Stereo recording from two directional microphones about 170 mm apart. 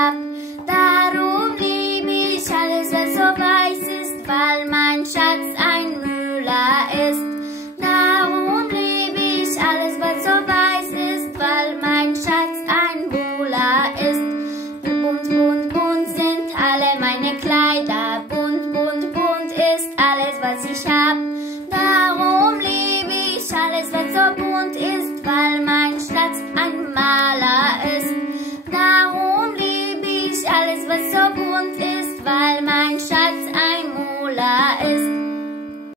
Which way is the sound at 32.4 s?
15° right (ahead or behind).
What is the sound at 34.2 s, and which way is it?
Music, 10° right (ahead or behind).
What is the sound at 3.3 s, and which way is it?
Music, 15° right (ahead or behind).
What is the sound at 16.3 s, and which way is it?
Music, 15° right (ahead or behind).